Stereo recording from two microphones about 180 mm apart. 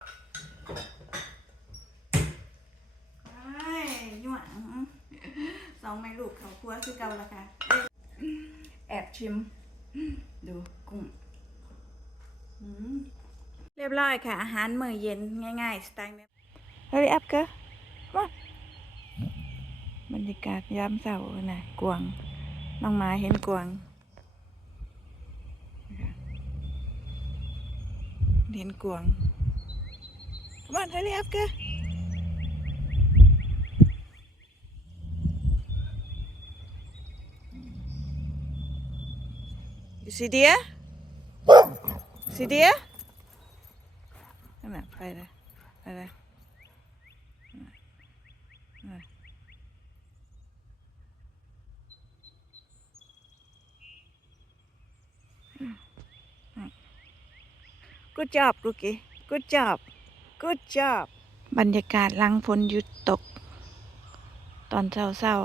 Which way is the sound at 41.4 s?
25° right (ahead or behind).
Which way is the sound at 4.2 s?
Centre (ahead or behind).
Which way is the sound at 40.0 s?
Centre (ahead or behind).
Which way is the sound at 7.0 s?
10° left (ahead or behind).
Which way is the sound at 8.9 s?
5° left (ahead or behind).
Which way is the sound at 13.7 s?
Centre (ahead or behind).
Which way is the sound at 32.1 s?
85° left.